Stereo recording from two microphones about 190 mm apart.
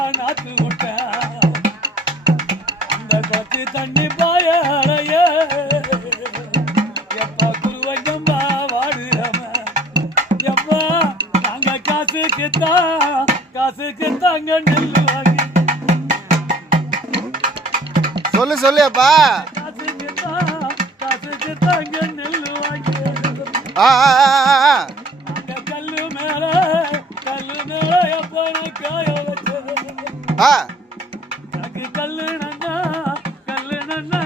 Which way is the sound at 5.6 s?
25° right (ahead or behind).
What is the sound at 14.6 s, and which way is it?
Music, 40° right (ahead or behind).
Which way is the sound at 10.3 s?
20° right (ahead or behind).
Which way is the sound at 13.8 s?
15° left (ahead or behind).